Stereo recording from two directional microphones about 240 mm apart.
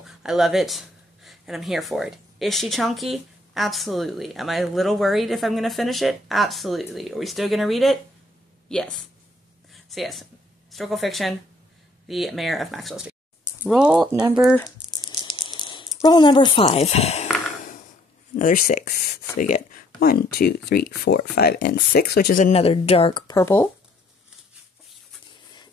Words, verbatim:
I love it, and I'm here for it. Is she chunky? Absolutely. Am I a little worried if I'm going to finish it? Absolutely. Are we still going to read it? Yes. So yes, historical fiction, The Mayor of Maxwell Street. Roll number, roll number five. Another six. So we get one, two, three, four, five, and six, which is another dark purple.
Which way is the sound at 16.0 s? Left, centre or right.
Centre.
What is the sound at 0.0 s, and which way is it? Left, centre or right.
Speech, centre.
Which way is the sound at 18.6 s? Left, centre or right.
Left.